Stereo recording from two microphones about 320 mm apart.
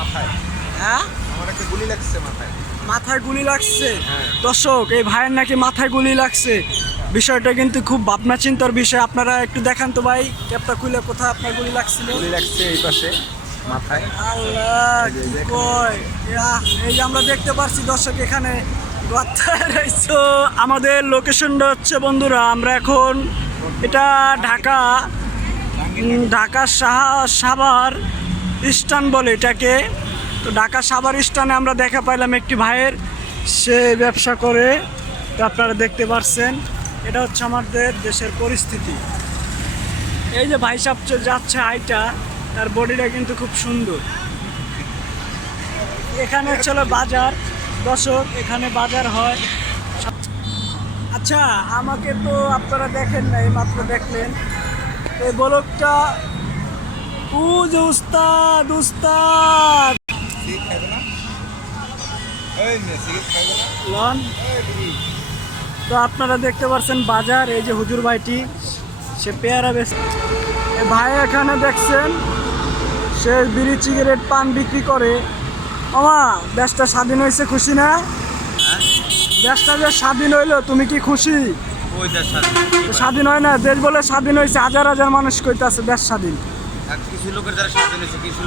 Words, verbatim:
হ্যাঁ আমার একটা গুলি লাগছে মাথায় মাথায় গুলি লাগছে দর্শক এই ভাইয়ের নাকি মাথায় গুলি লাগছে বিষয়টা কিন্তু খুব ভাবনা চিন্তার বিষয় আপনারা একটু দেখান তো ভাই ক্যাপটা খুলে কোথায় আপনার গুলি লাগছিল গুলি লাগছে এই পাশে মাথায় আল্লাহ কি কয় এই যে আমরা দেখতে পাচ্ছি দর্শক এখানে তো আমাদের লোকেশনটা হচ্ছে বন্ধুরা আমরা এখন এটা ঢাকা ঢাকা সাভার স্ট্যান্ড বলে এটাকে তো ঢাকা সাভার স্ট্যান্ডে আমরা দেখা পাইলাম একটি ভাইয়ের সে ব্যবসা করে তো আপনারা দেখতে পাচ্ছেন এটা হচ্ছে আমাদের দেশের পরিস্থিতি এই যে ভাই সাহেব যাচ্ছে আইটা তার বডিটা কিন্তু খুব সুন্দর এখানে হচ্ছে বাজার দর্শক এখানে বাজার হয় আচ্ছা আমাকে তো আপনারা দেখেন না এই মাত্র দেখলেন এই ব্লগটা উজ উস্তাদ উস্তাদ তো আপনারা দেখতে পাচ্ছেন বাজার এই যে হুজুর ভাইটি সে পেয়ারা বেশ ভাই এখানে দেখছেন সে বিড়ি সিগারেট পান বিক্রি করে মামা দেশটা স্বাধীন হয়েছে খুশি না দেশটা যে স্বাধীন হইলো তুমি কি খুশি স্বাধীন হয় না দেশ বলে স্বাধীন হয়েছে হাজার হাজার মানুষ কইতাছে দেশ স্বাধীন কিছু লোকের যারা স্বাধীন হয়েছে কিছু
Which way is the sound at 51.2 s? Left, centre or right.
Left.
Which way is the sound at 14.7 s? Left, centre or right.
Centre.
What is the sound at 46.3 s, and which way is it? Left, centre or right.
Speech, centre.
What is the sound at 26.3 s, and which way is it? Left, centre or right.
Speech, centre.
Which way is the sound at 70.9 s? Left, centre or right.
Centre.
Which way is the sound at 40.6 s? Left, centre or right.
Centre.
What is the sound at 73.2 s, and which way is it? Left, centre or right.
A man's voice, centre.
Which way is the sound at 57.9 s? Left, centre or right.
Centre.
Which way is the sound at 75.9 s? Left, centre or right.
Centre.